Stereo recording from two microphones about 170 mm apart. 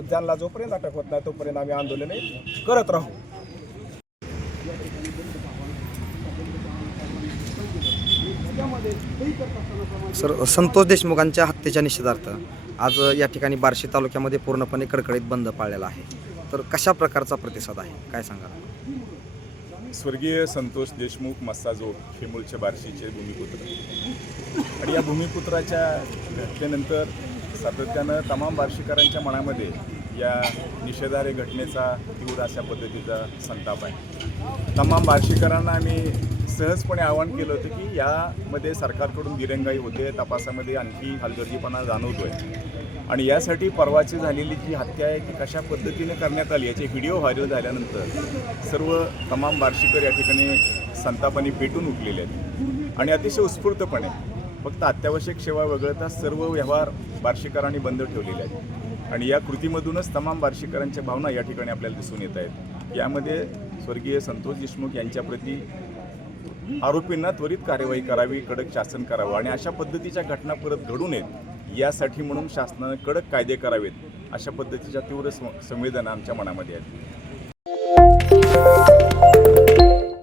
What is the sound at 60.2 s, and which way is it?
A man's voice, 25° left (ahead or behind).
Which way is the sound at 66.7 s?
25° left (ahead or behind).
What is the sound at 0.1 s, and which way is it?
Speech, 20° left (ahead or behind).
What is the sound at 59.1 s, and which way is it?
Speech, 30° left (ahead or behind).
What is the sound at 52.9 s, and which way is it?
Speech, 25° left (ahead or behind).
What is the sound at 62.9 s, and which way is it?
A man's voice, 20° left (ahead or behind).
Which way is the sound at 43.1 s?
25° left (ahead or behind).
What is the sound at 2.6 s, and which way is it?
Speech, 25° left (ahead or behind).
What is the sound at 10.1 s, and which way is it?
A man's voice, centre (ahead or behind).